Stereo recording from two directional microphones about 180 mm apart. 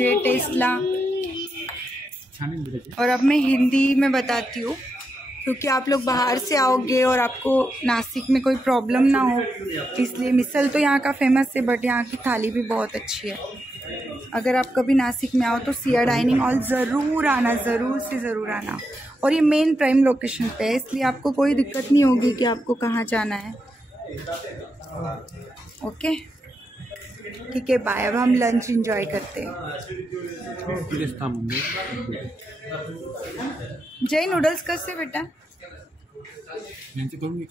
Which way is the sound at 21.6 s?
15° left (ahead or behind).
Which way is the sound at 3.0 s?
5° left (ahead or behind).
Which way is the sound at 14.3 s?
5° left (ahead or behind).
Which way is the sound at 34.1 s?
Centre (ahead or behind).